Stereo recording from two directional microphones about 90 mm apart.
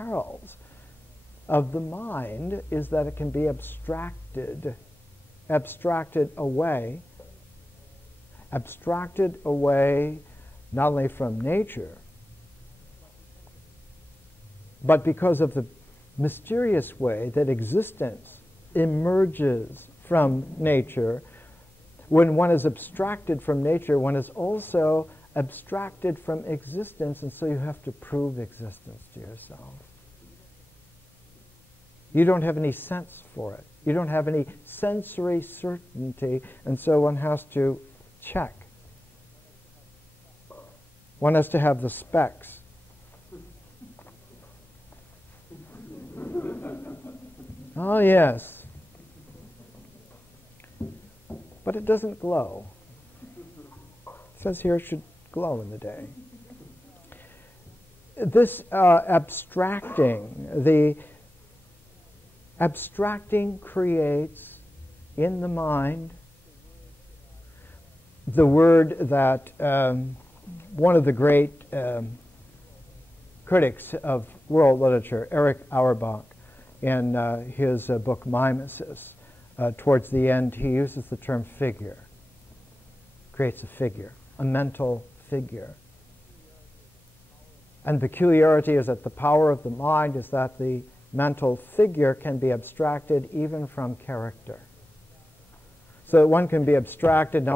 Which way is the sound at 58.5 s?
20° left (ahead or behind).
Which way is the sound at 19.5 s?
25° left (ahead or behind).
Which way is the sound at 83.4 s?
20° left (ahead or behind).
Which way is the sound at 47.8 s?
20° left (ahead or behind).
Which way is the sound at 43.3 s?
25° left (ahead or behind).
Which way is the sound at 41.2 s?
20° left (ahead or behind).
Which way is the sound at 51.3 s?
20° left (ahead or behind).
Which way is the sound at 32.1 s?
20° left (ahead or behind).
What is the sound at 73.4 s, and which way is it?
Speech, 25° left (ahead or behind).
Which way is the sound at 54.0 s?
25° left (ahead or behind).